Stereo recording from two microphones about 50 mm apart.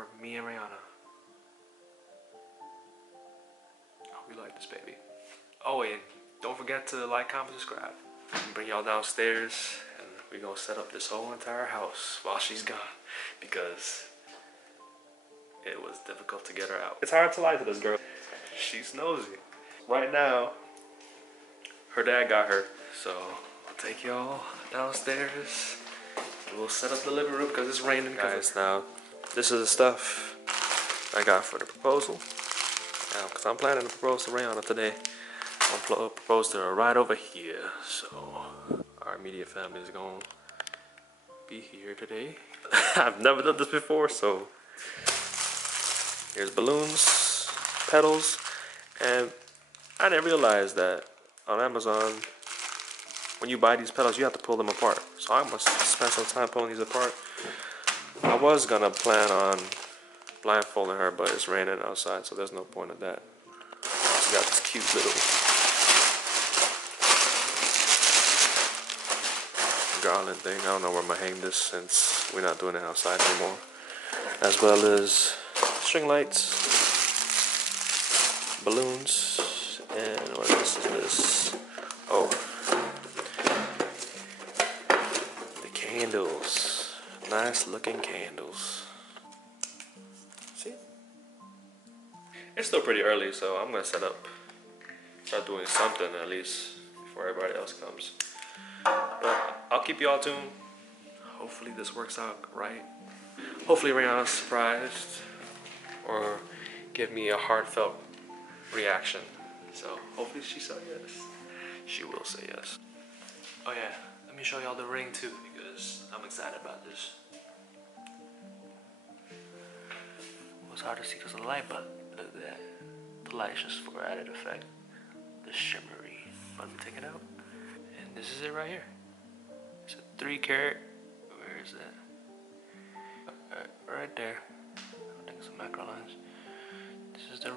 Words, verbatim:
Me and Rihanna. I hope you like this, baby. Oh, and don't forget to like, comment, subscribe. Bring y'all downstairs, and we're gonna set up this whole entire house while she's gone, because it was difficult to get her out. It's hard to lie to this girl. She's nosy. Right now, her dad got her, so I'll take y'all downstairs. We'll set up the living room because it's raining, guys. Now, this is the stuff I got for the proposal. Now, because I'm planning to propose to Rihanna today. I'll propose to her right over here. So, our immediate family is going to be here today. I've never done this before, so here's balloons, petals, and I didn't realize that on Amazon, when you buy these petals, you have to pull them apart. So I must spend some time pulling these apart. I was gonna plan on blindfolding her, but it's raining outside, so there's no point of that. Also got this cute little garland thing. I don't know where I'm gonna hang this since we're not doing it outside anymore. As well as string lights, balloons, and what else is this? Oh, the candles. Nice looking candles. See? It's still pretty early, so I'm gonna set up, start doing something at least before everybody else comes. But I'll keep you all tuned. Hopefully this works out right. Hopefully Rihanna's surprised or give me a heartfelt reaction. So hopefully she said yes. She will say yes. Oh yeah, let me show y'all the ring too, because I'm excited about this. It was hard to see because of the light, but look at that. The light's just for added effect. The shimmery. Let me take it out. And this is it right here. It's a three carat. Where is that? Right, right there. I think it's a macro lens. This is the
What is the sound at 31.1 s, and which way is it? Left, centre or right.
Speech, centre.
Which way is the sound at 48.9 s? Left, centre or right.
Right.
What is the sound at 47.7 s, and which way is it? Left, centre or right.
Frying, right.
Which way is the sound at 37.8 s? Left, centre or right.
Centre.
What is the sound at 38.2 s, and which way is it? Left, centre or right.
Speech, right.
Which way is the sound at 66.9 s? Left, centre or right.
Centre.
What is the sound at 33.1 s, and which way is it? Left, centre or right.
Speech, centre.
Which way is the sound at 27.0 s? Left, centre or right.
Centre.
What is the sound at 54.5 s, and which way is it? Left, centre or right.
Speech, centre.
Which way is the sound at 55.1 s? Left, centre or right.
Centre.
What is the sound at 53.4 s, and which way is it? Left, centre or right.
Speech, centre.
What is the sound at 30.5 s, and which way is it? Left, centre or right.
Crumpling, right.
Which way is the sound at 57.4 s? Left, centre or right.
Right.